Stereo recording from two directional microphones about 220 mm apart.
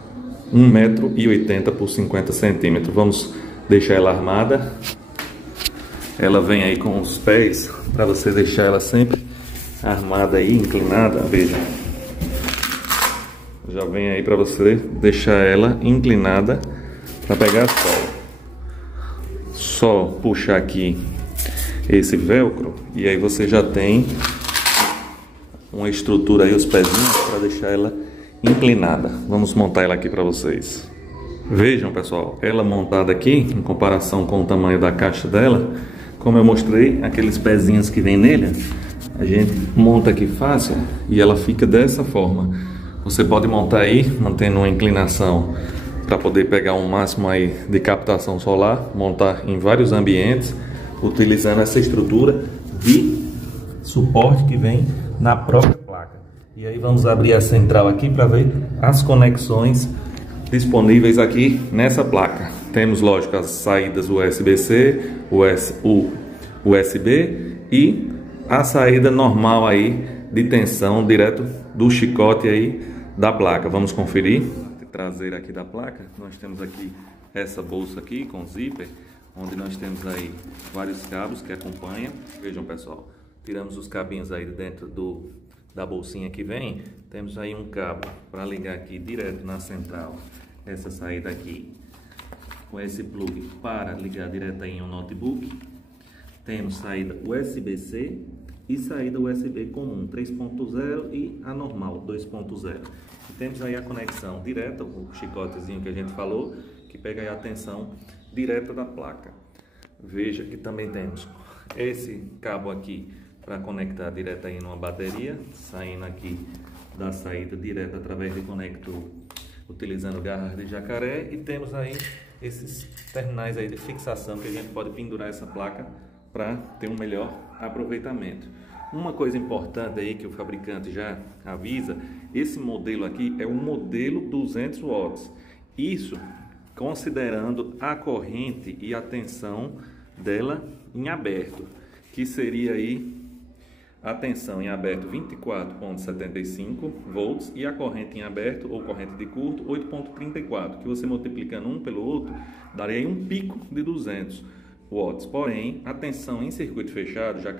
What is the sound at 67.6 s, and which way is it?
A man's voice, 45° left (ahead or behind).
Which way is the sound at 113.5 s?
Centre (ahead or behind).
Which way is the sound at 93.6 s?
5° right (ahead or behind).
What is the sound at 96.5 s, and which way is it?
Speech, centre (ahead or behind).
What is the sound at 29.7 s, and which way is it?
Speech, 5° left (ahead or behind).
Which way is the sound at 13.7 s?
5° left (ahead or behind).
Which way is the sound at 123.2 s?
Centre (ahead or behind).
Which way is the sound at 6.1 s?
10° left (ahead or behind).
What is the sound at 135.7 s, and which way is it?
Speech, centre (ahead or behind).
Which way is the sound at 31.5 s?
Centre (ahead or behind).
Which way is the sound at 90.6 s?
Centre (ahead or behind).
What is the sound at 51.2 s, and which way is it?
A man's voice, 15° left (ahead or behind).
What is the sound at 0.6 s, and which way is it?
A man's voice, centre (ahead or behind).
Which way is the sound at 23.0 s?
Centre (ahead or behind).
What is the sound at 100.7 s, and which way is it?
Speech, 5° left (ahead or behind).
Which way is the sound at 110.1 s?
5° left (ahead or behind).